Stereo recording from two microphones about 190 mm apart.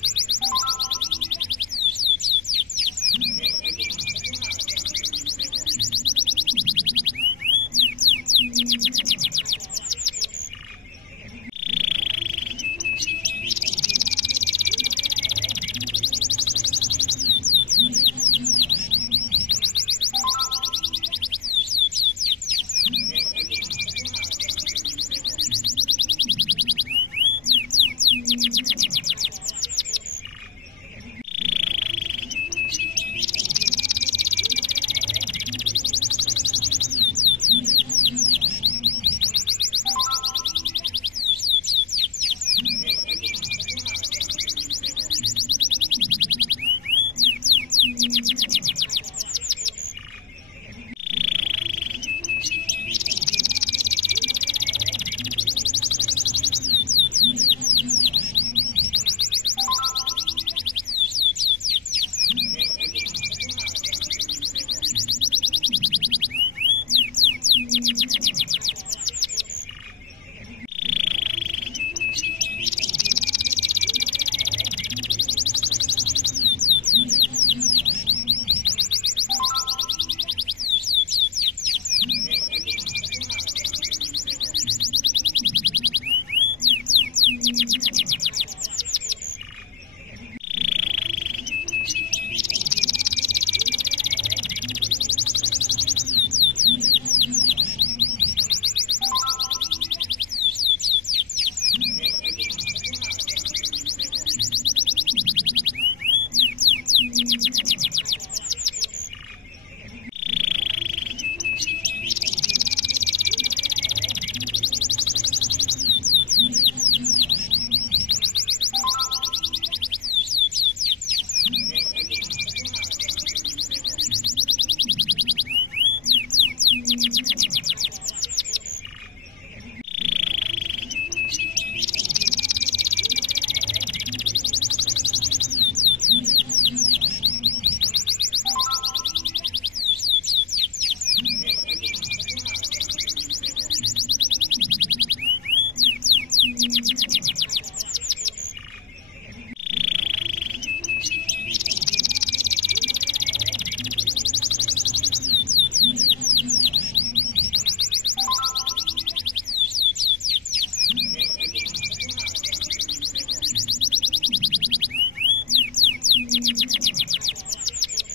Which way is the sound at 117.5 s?
10° right (ahead or behind).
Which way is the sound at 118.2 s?
5° right (ahead or behind).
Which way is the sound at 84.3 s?
5° right (ahead or behind).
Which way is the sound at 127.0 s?
5° right (ahead or behind).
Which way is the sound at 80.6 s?
Centre (ahead or behind).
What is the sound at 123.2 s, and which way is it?
Music, centre (ahead or behind).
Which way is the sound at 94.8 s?
10° right (ahead or behind).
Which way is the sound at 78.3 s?
10° right (ahead or behind).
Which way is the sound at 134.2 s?
10° right (ahead or behind).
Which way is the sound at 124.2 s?
5° right (ahead or behind).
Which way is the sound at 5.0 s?
Centre (ahead or behind).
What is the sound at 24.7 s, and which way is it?
Music, 5° right (ahead or behind).